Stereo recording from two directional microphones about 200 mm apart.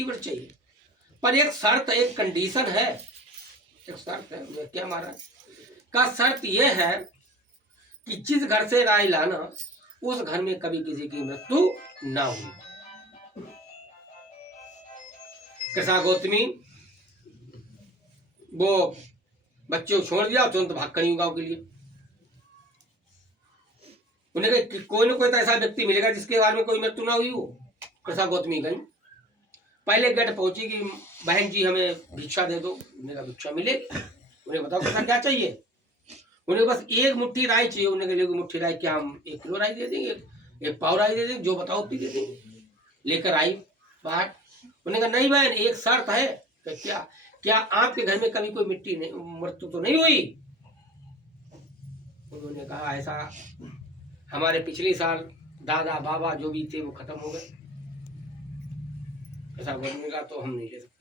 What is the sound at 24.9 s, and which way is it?
Speech, 15° right (ahead or behind).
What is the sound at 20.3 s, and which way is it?
Speech, 15° right (ahead or behind).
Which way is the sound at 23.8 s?
30° right (ahead or behind).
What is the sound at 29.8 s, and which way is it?
Speech, 10° right (ahead or behind).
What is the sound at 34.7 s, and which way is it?
Speech, 15° right (ahead or behind).